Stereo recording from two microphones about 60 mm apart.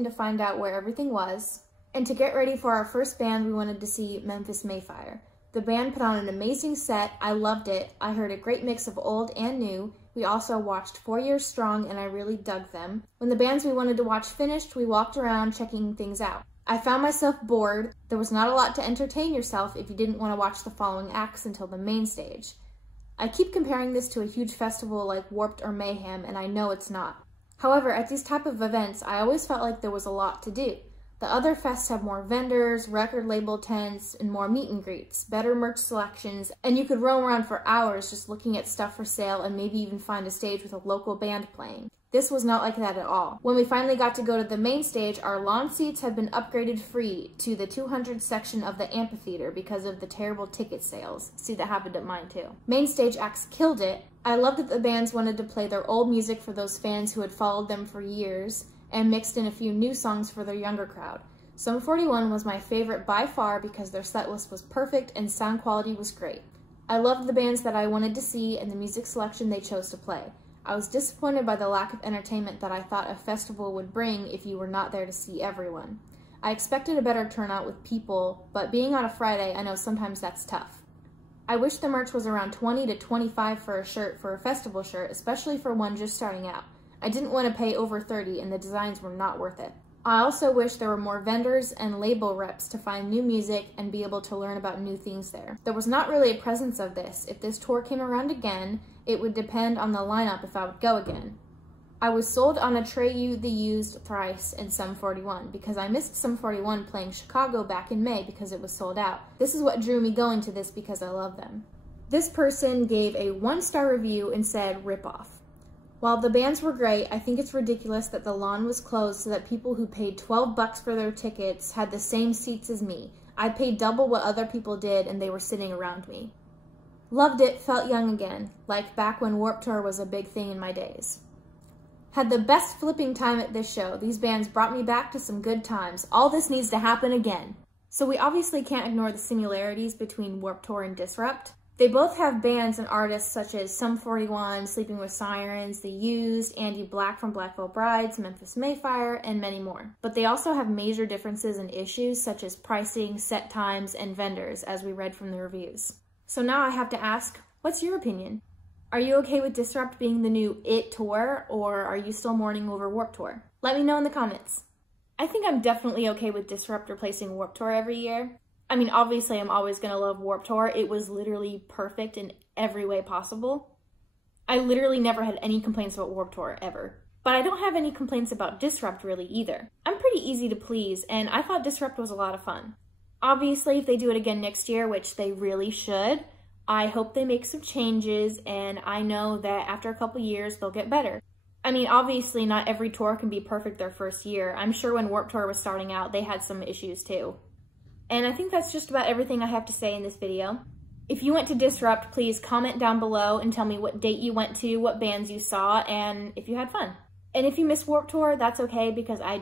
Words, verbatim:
to find out where everything was. And to get ready for our first band, we wanted to see Memphis May Fire. The band put on an amazing set. I loved it. I heard a great mix of old and new. We also watched Four Years Strong, and I really dug them. When the bands we wanted to watch finished, we walked around checking things out. I found myself bored. There was not a lot to entertain yourself if you didn't want to watch the following acts until the main stage. I keep comparing this to a huge festival like Warped or Mayhem, and I know it's not. However, at these type of events, I always felt like there was a lot to do. The other fests have more vendors, record label tents, and more meet and greets, better merch selections, and you could roam around for hours just looking at stuff for sale and maybe even find a stage with a local band playing. This was not like that at all. When we finally got to go to the main stage, our lawn seats had been upgraded free to the two hundred section of the amphitheater because of the terrible ticket sales. See, that happened at mine too. Main stage acts killed it. I loved that the bands wanted to play their old music for those fans who had followed them for years, and mixed in a few new songs for their younger crowd. Sum forty-one was my favorite by far because their set list was perfect and sound quality was great. I loved the bands that I wanted to see and the music selection they chose to play. I was disappointed by the lack of entertainment that I thought a festival would bring if you were not there to see everyone. I expected a better turnout with people, but being on a Friday, I know sometimes that's tough. I wish the merch was around twenty to twenty-five for a shirt for a festival shirt, especially for one just starting out. I didn't want to pay over thirty and the designs were not worth it. I also wish there were more vendors and label reps to find new music and be able to learn about new things there. There was not really a presence of this. If this tour came around again, it would depend on the lineup if I would go again. I was sold on Atreyu the Used thrice and Sum forty-one because I missed Sum forty-one playing Chicago back in May because it was sold out. This is what drew me going to this because I love them. This person gave a one-star review and said, "Rip off." While the bands were great, I think it's ridiculous that the lawn was closed so that people who paid twelve bucks for their tickets had the same seats as me. I paid double what other people did and they were sitting around me. Loved it, felt young again, like back when Warped Tour was a big thing in my days. Had the best flipping time at this show. These bands brought me back to some good times. All this needs to happen again. So we obviously can't ignore the similarities between Warped Tour and Disrupt. They both have bands and artists such as Sum forty-one, Sleeping with Sirens, The Used, Andy Black from Black Veil Brides, Memphis May Fire, and many more. But they also have major differences and issues such as pricing, set times, and vendors, as we read from the reviews. So now I have to ask, what's your opinion? Are you okay with Disrupt being the new It Tour, or are you still mourning over Warped Tour? Let me know in the comments. I think I'm definitely okay with Disrupt replacing Warped Tour every year. I mean, obviously I'm always gonna love Warped Tour. It was literally perfect in every way possible. I literally never had any complaints about Warped Tour, ever. But I don't have any complaints about Disrupt really either. I'm pretty easy to please, and I thought Disrupt was a lot of fun. Obviously, if they do it again next year, which they really should, I hope they make some changes, and I know that after a couple years, they'll get better. I mean, obviously not every tour can be perfect their first year. I'm sure when Warped Tour was starting out, they had some issues too. And I think that's just about everything I have to say in this video. If you went to Disrupt, please comment down below and tell me what date you went to, what bands you saw, and if you had fun. And if you missed Warped Tour, that's okay because I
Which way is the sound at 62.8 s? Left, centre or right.
Right.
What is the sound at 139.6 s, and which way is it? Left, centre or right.
A woman's voice, right.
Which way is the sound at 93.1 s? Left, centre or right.
Right.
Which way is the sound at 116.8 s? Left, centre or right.
Right.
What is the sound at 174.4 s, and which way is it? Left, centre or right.
A woman's voice, right.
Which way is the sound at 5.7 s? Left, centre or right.
Right.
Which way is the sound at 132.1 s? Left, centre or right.
Right.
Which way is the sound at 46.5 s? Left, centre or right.
Right.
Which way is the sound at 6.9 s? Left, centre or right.
Right.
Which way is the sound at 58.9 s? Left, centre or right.
Right.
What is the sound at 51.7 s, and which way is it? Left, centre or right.
A woman's voice, right.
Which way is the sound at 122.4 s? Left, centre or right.
Right.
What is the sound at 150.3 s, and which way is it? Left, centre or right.
A woman's voice, right.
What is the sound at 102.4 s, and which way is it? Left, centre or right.
A woman's voice, right.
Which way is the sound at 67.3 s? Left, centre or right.
Right.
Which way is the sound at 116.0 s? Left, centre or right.
Right.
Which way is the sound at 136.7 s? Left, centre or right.
Right.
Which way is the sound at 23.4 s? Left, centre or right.
Right.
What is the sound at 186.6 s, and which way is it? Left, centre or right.
A woman's voice, right.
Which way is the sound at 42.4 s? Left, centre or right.
Right.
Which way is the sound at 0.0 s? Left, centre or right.
Right.